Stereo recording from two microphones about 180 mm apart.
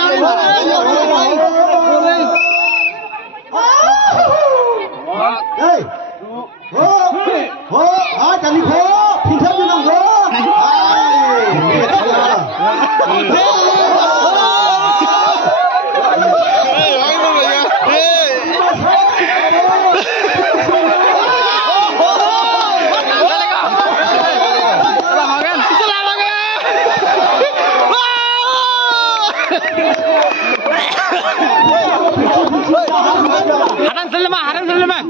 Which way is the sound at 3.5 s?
40° right (ahead or behind).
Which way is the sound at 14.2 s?
20° right (ahead or behind).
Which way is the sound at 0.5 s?
65° left (ahead or behind).